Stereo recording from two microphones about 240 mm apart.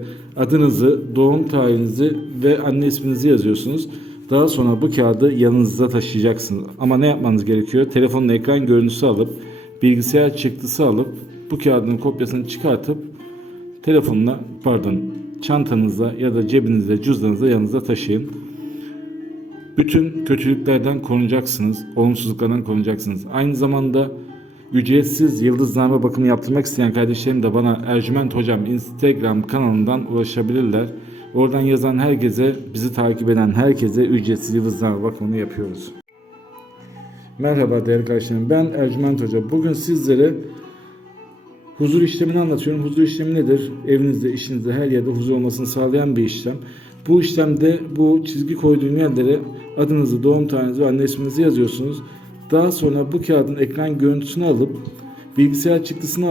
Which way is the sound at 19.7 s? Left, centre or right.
Right.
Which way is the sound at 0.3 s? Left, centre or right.
Right.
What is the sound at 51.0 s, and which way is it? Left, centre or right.
A man's voice, right.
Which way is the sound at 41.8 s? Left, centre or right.
Right.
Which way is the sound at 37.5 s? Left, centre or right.
Centre.